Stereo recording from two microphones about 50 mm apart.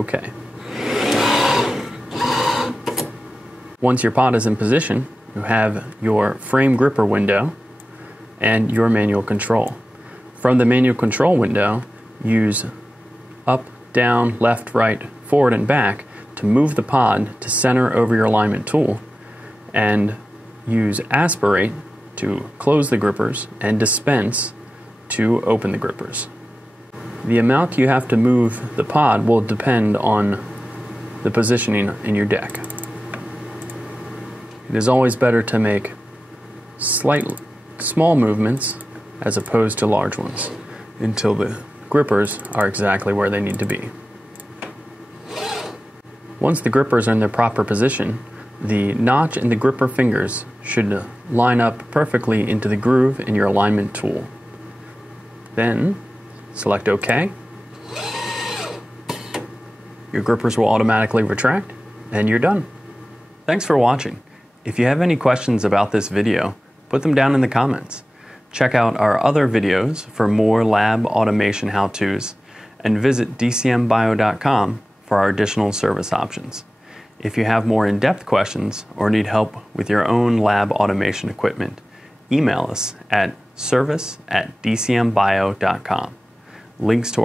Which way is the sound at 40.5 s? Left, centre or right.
Centre.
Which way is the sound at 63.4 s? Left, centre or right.
Centre.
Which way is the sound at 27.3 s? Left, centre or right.
Right.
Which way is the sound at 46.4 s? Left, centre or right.
Right.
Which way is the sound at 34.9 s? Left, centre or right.
Right.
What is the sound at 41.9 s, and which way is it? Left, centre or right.
Speech, right.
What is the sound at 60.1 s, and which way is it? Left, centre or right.
Speech, centre.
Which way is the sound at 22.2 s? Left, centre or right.
Right.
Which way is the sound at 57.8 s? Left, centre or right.
Centre.